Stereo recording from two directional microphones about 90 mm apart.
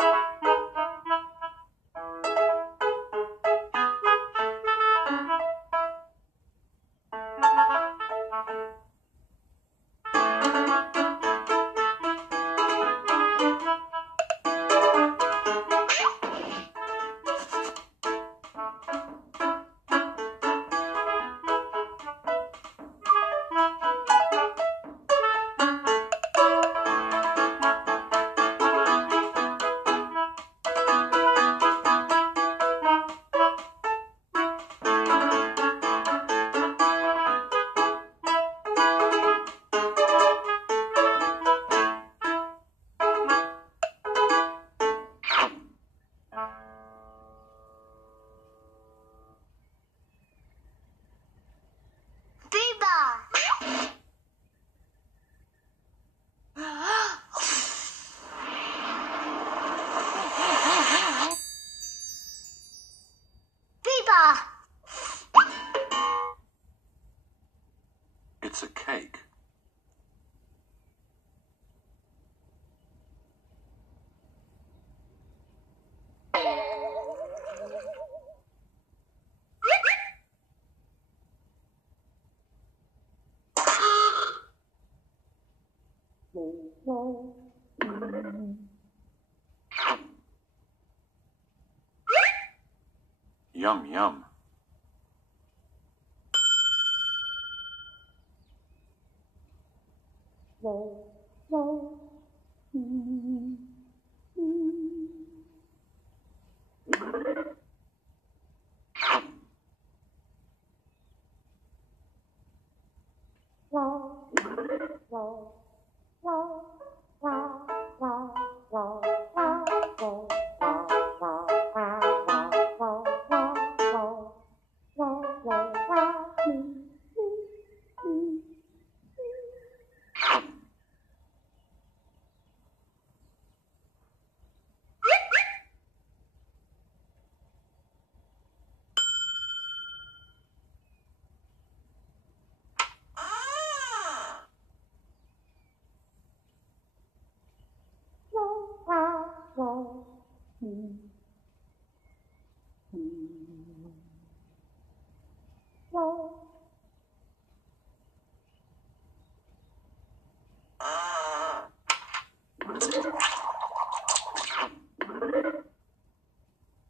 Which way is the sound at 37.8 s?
20° right (ahead or behind).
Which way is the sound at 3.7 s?
15° right (ahead or behind).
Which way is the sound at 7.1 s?
25° right (ahead or behind).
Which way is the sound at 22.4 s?
20° right (ahead or behind).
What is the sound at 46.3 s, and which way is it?
Music, 30° right (ahead or behind).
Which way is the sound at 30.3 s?
20° right (ahead or behind).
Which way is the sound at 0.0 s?
20° right (ahead or behind).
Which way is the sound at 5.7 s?
10° right (ahead or behind).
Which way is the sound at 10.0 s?
25° right (ahead or behind).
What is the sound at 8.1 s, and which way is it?
Music, 30° right (ahead or behind).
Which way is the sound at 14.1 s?
20° right (ahead or behind).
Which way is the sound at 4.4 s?
25° right (ahead or behind).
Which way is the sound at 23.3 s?
10° right (ahead or behind).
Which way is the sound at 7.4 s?
5° right (ahead or behind).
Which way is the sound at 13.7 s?
5° right (ahead or behind).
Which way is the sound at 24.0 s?
20° right (ahead or behind).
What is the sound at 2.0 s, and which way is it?
Music, 25° right (ahead or behind).